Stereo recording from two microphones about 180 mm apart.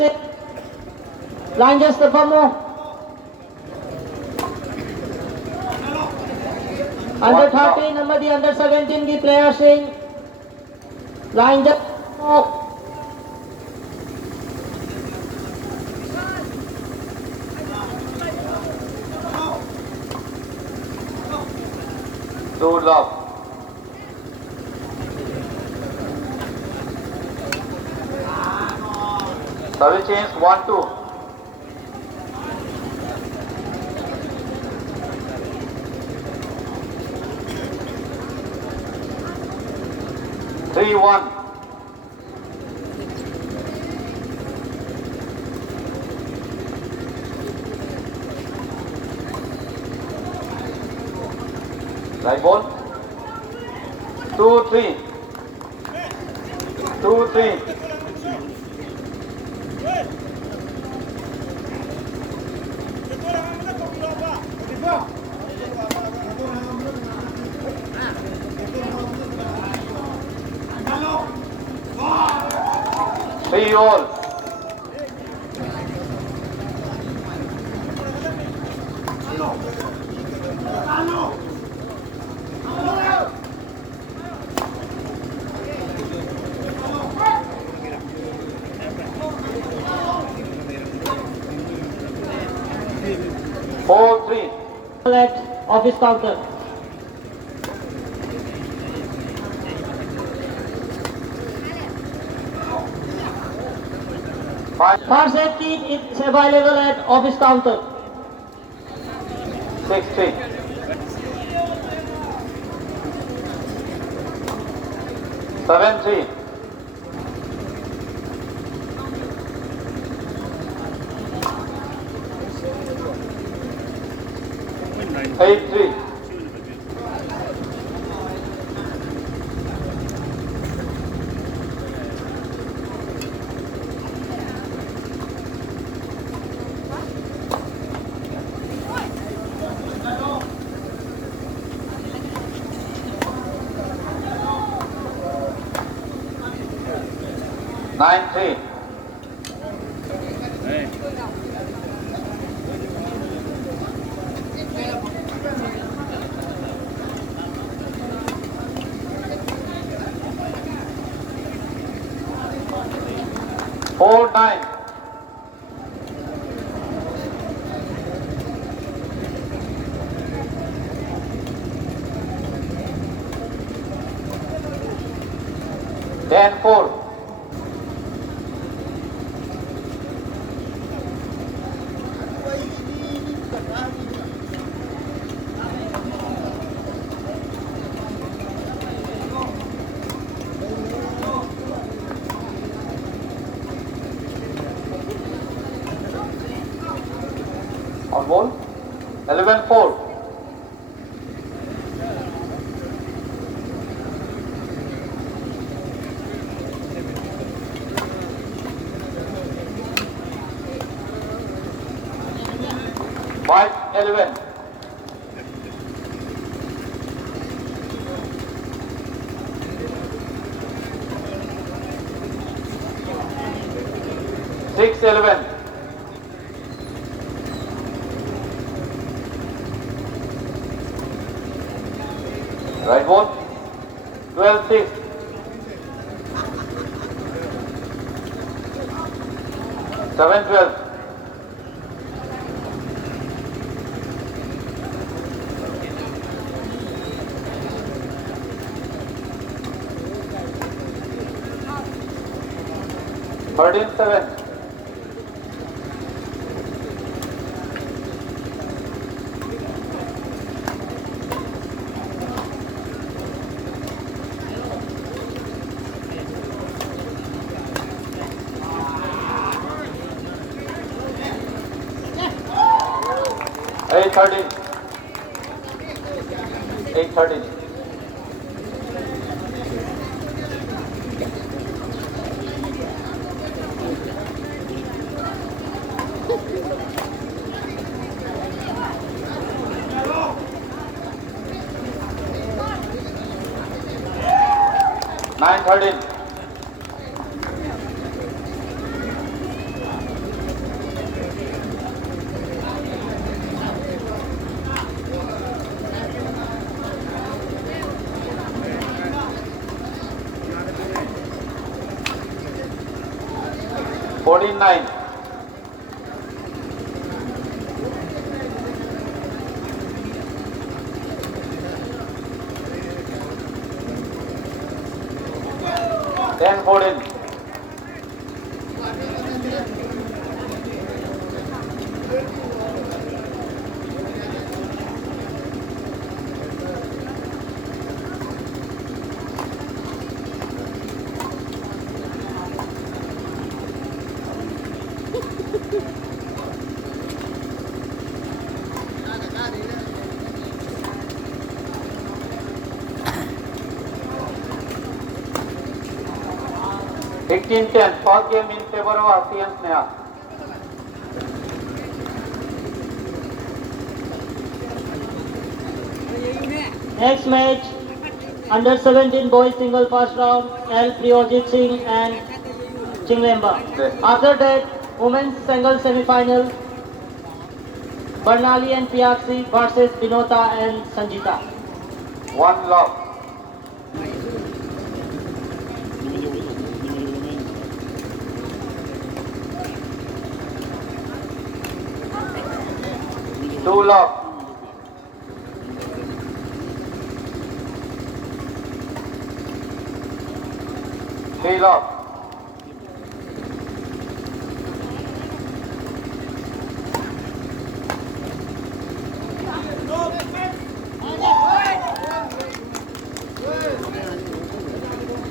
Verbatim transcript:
Rangers na ba mo? Under thirteen number the under seventeen की player Singh Rangers mo two love service change one two three one right ball two three two three three all four three at office counter first aid kit is available at office counter six three seven three eight three nine three four nine ten four on ball eleven four five eleven Six eleven. Right ball. Twelve six. Seven twelve. Thirteen seven. Eight thirteen. Eight thirteen. Nine thirteen. Fourteen nine. Ten fourteen. eighteen ten, first game in favor of R C M Sneha. Next match, under seventeen boys single first round, L. Priyojit Singh and Chinglemba. After that, women's single semi-final, Barnali and Piaksi versus Binota and Sanjita. One love. Two love. Three love.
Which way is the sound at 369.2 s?
25° right (ahead or behind).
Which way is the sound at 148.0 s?
30° right (ahead or behind).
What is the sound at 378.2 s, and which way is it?
A woman's voice, 30° right (ahead or behind).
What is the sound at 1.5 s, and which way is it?
A man's voice, 30° right (ahead or behind).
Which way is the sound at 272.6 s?
35° right (ahead or behind).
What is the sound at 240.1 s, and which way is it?
Speech, 35° right (ahead or behind).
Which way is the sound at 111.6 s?
35° right (ahead or behind).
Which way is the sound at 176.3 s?
30° right (ahead or behind).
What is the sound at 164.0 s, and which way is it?
Speech, 30° right (ahead or behind).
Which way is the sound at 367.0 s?
25° right (ahead or behind).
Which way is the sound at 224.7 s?
35° right (ahead or behind).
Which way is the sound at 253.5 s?
35° right (ahead or behind).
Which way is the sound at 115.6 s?
30° right (ahead or behind).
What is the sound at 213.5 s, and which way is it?
Speech, 35° right (ahead or behind).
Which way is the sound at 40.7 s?
30° right (ahead or behind).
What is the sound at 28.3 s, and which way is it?
Clip-clop, 25° right (ahead or behind).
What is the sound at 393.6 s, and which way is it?
Speech, 30° right (ahead or behind).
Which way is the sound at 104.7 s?
30° right (ahead or behind).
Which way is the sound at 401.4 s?
30° right (ahead or behind).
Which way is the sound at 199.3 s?
30° right (ahead or behind).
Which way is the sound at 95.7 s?
35° right (ahead or behind).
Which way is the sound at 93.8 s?
35° right (ahead or behind).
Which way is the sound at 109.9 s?
30° right (ahead or behind).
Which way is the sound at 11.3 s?
30° right (ahead or behind).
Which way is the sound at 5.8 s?
35° right (ahead or behind).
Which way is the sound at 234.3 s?
35° right (ahead or behind).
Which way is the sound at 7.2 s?
30° right (ahead or behind).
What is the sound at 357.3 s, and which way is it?
Speech, 30° right (ahead or behind).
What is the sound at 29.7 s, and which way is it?
Speech, 25° right (ahead or behind).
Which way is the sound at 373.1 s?
30° right (ahead or behind).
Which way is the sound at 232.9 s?
35° right (ahead or behind).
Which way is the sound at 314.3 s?
35° right (ahead or behind).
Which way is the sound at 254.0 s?
30° right (ahead or behind).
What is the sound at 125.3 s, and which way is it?
Speech, 30° right (ahead or behind).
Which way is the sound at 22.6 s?
30° right (ahead or behind).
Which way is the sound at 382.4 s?
30° right (ahead or behind).